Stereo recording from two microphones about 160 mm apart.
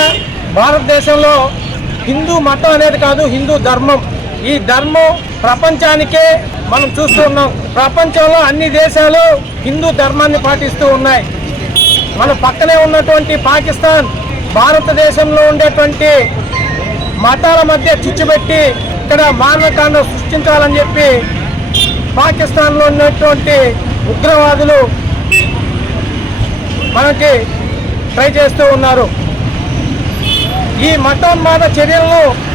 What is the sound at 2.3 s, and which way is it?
A man's voice, 20° left (ahead or behind).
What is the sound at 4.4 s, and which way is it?
Speech, 5° left (ahead or behind).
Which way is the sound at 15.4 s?
15° left (ahead or behind).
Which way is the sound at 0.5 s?
20° left (ahead or behind).